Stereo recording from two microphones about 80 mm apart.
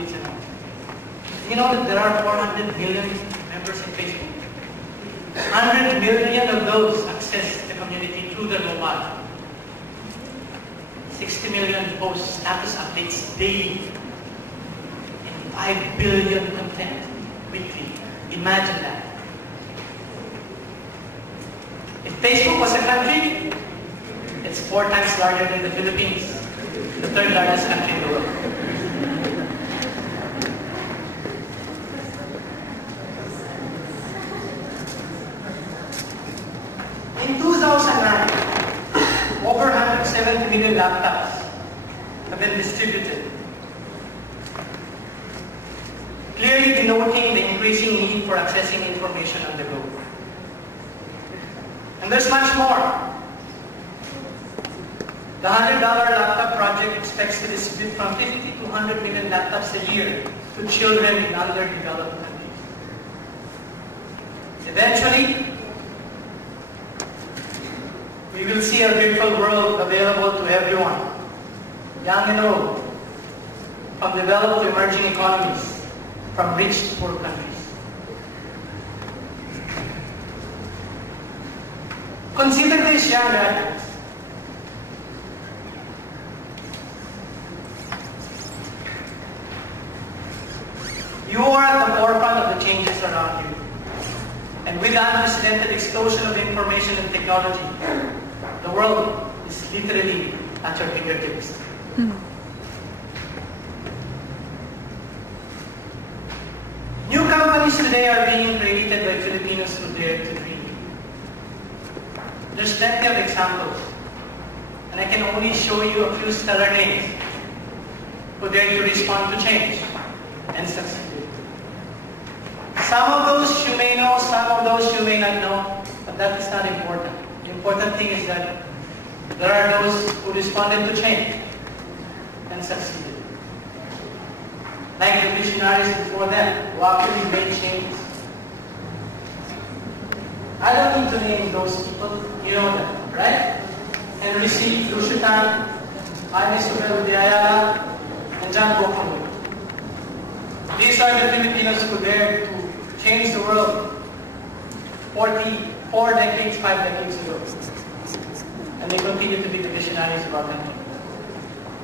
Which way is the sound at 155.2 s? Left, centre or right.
Right.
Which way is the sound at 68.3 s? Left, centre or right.
Right.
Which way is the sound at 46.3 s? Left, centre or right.
Right.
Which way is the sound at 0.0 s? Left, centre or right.
Right.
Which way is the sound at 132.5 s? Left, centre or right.
Right.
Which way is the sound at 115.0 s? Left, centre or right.
Right.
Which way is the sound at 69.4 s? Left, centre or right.
Right.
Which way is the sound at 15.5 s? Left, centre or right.
Right.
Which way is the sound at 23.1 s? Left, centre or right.
Right.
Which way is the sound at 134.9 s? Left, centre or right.
Right.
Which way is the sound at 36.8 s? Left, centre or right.
Right.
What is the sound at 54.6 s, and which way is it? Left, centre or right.
A man's voice, right.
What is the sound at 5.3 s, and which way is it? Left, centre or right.
A man's voice, right.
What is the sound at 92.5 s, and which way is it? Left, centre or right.
A man's voice, right.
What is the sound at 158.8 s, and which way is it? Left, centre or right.
Speech, right.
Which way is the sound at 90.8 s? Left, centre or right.
Right.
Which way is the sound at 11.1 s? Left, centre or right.
Right.